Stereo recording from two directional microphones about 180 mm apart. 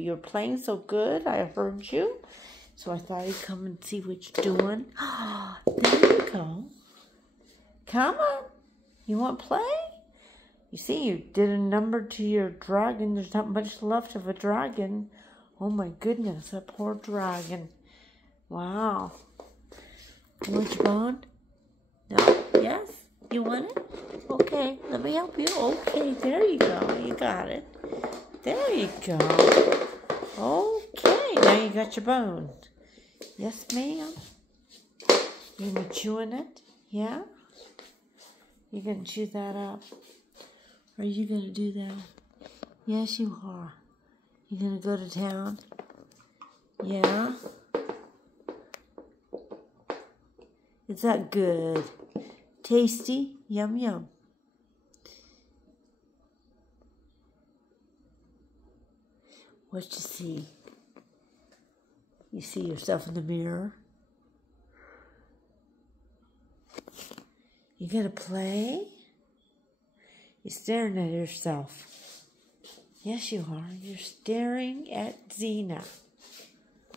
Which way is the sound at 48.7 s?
45° left (ahead or behind).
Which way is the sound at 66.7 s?
40° left (ahead or behind).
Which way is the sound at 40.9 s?
25° right (ahead or behind).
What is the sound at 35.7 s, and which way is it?
Speech, 5° right (ahead or behind).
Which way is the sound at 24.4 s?
15° right (ahead or behind).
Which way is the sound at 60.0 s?
25° left (ahead or behind).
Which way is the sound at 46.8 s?
30° right (ahead or behind).